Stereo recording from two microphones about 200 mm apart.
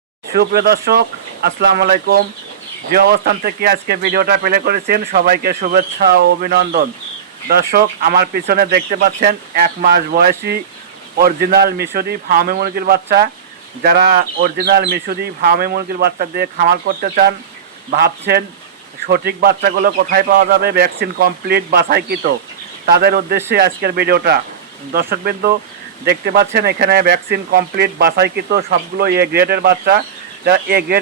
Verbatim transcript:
সুপ্রিয় দর্শক, আসসালামু আলাইকুম। যে অবস্থান থেকে আজকে ভিডিওটা প্লে করেছেন সবাইকে শুভেচ্ছা ও অভিনন্দন। দর্শক, আমার পিছনে দেখতে পাচ্ছেন এক মাস বয়সী অরিজিনাল মিশরি ফার্মি মুরগির বাচ্চা। যারা অরিজিনাল মিশরি ফার্মি মুরগির বাচ্চা দিয়ে খামার করতে চান, ভাবছেন সঠিক বাচ্চাগুলো কোথায় পাওয়া যাবে, ভ্যাকসিন কমপ্লিট বাছাইকৃত, তাদের উদ্দেশ্যে আজকের ভিডিওটা। দর্শকবৃন্দ, দেখতে পাচ্ছেন এখানে ভ্যাকসিন কমপ্লিট বাছাইকৃত সবগুলো এ গ্রেডের বাচ্চা। যারা এ গ্রেড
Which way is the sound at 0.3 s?
50° right (ahead or behind).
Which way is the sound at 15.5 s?
50° right (ahead or behind).